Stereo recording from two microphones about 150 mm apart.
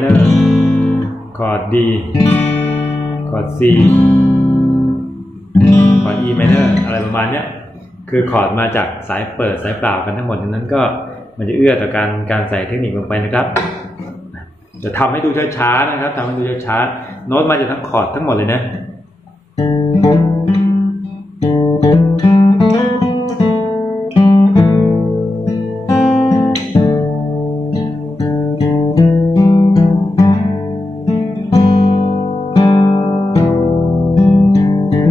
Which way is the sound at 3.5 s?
15° left (ahead or behind).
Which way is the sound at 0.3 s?
Centre (ahead or behind).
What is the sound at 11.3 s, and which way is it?
A man's voice, 10° left (ahead or behind).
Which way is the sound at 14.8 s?
15° left (ahead or behind).